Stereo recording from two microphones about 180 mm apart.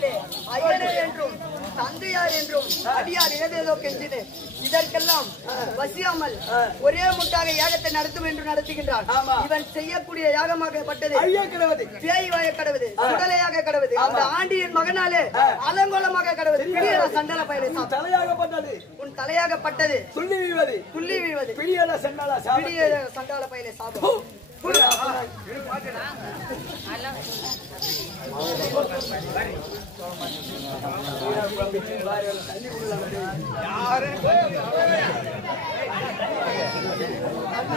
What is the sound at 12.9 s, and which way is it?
A woman's voice, 20° left (ahead or behind).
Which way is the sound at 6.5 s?
20° left (ahead or behind).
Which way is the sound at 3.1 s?
5° left (ahead or behind).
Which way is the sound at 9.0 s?
25° left (ahead or behind).